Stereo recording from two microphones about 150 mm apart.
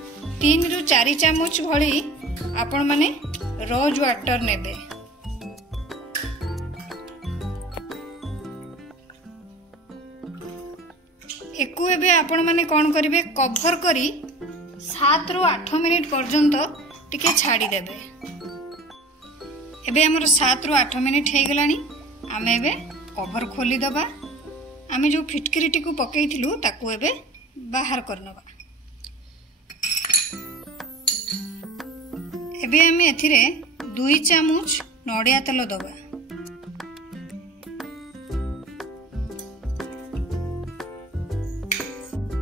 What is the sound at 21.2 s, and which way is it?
A woman's voice, 55° left (ahead or behind).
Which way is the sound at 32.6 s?
60° left (ahead or behind).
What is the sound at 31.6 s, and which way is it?
Music, centre (ahead or behind).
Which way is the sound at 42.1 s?
5° left (ahead or behind).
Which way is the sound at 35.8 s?
Centre (ahead or behind).